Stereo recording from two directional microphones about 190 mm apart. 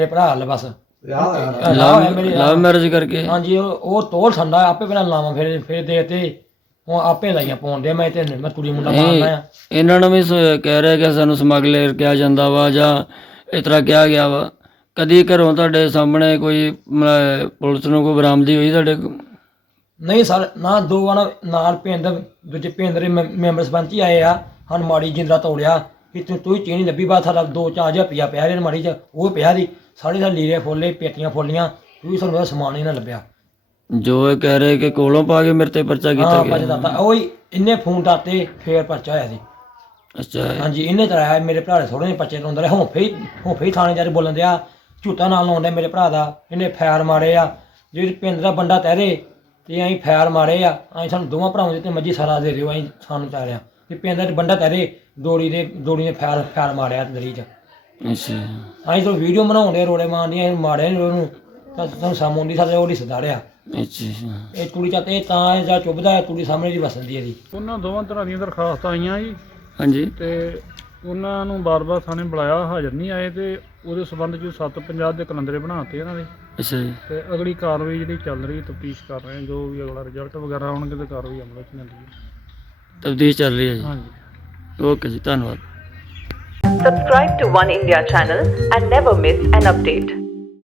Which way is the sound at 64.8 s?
15° left (ahead or behind).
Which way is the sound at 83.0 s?
Centre (ahead or behind).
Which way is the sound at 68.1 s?
5° left (ahead or behind).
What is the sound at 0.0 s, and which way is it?
Speech, 5° left (ahead or behind).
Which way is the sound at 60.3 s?
15° left (ahead or behind).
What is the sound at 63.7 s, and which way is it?
Speech, centre (ahead or behind).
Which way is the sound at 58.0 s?
Centre (ahead or behind).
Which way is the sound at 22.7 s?
5° left (ahead or behind).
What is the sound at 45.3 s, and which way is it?
Speech, 5° left (ahead or behind).